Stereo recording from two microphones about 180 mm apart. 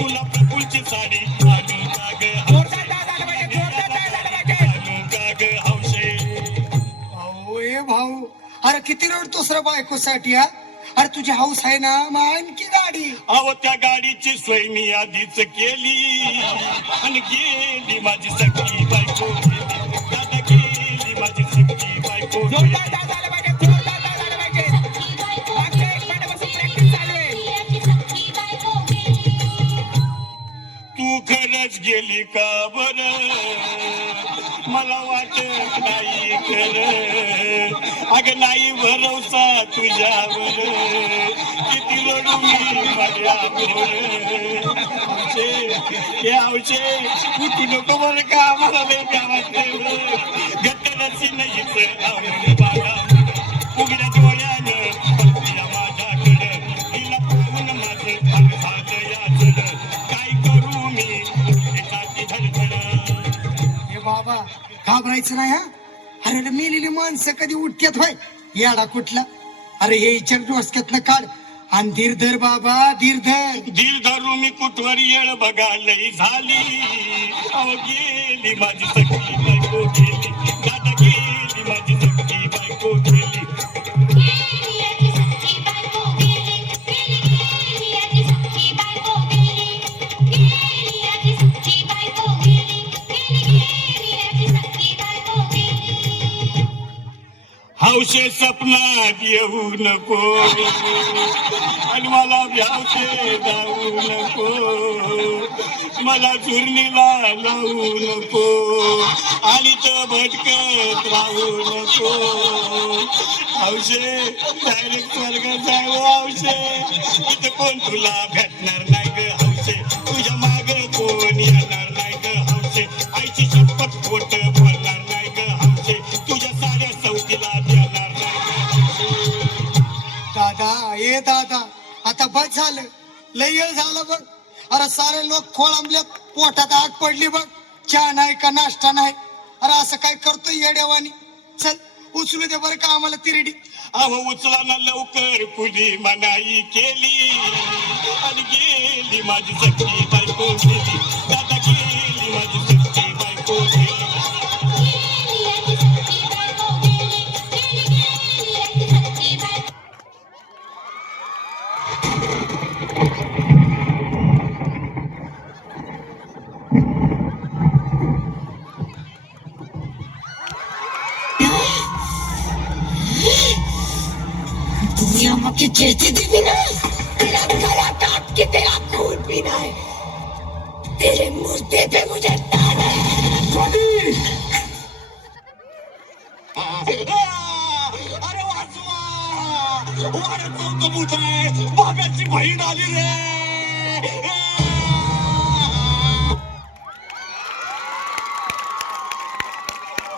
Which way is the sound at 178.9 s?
35° right (ahead or behind).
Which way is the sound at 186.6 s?
35° right (ahead or behind).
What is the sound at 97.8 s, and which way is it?
A man's voice, 35° right (ahead or behind).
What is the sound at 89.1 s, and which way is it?
Music, 40° right (ahead or behind).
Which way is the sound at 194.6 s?
35° right (ahead or behind).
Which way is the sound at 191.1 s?
35° right (ahead or behind).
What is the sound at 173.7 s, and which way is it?
Music, 35° right (ahead or behind).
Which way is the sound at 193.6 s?
35° right (ahead or behind).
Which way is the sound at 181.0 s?
35° right (ahead or behind).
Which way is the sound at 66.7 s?
35° right (ahead or behind).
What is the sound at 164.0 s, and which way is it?
Music, 40° right (ahead or behind).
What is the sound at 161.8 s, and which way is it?
Music, 35° right (ahead or behind).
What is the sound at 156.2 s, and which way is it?
Music, 35° right (ahead or behind).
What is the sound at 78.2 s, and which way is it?
Music, 35° right (ahead or behind).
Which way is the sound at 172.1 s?
40° right (ahead or behind).